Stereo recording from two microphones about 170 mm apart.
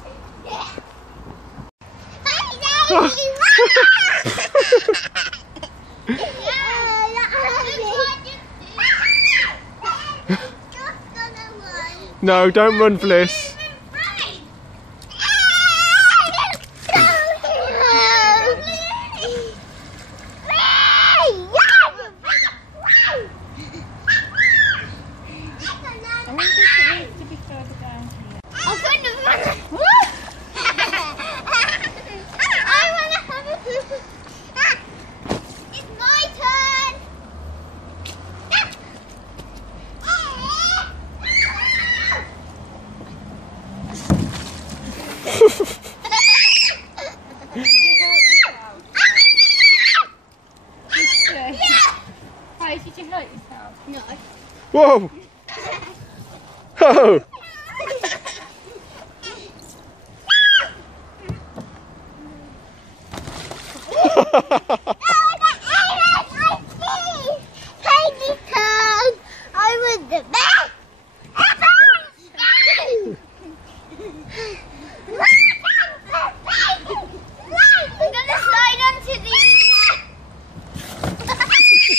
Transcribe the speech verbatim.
No, don't run, Fliss. Did you hurt yourself? No. Whoa! Oh! I was the best! I'm gonna slide onto the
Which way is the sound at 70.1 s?
5° right (ahead or behind).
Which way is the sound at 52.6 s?
45° left (ahead or behind).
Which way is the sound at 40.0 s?
25° right (ahead or behind).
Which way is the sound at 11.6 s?
Centre (ahead or behind).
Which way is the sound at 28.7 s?
40° right (ahead or behind).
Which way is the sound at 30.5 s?
Centre (ahead or behind).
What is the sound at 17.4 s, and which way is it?
Baby cry, 60° left (ahead or behind).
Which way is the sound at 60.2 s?
5° left (ahead or behind).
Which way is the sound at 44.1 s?
10° left (ahead or behind).